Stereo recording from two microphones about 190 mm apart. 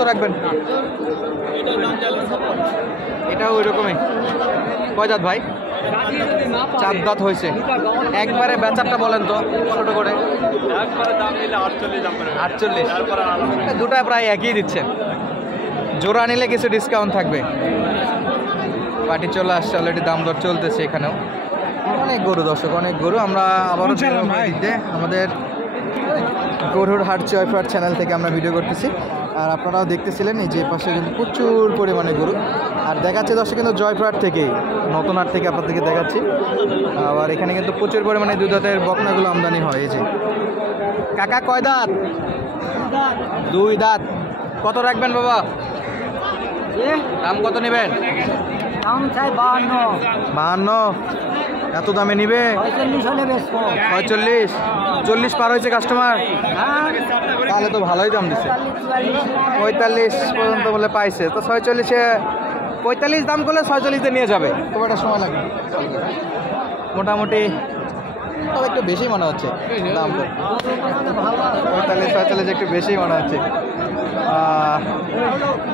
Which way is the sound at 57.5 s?
20° left (ahead or behind).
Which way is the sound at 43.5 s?
25° left (ahead or behind).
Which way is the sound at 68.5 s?
20° left (ahead or behind).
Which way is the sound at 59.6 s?
10° left (ahead or behind).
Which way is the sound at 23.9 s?
60° left (ahead or behind).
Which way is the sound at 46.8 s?
Centre (ahead or behind).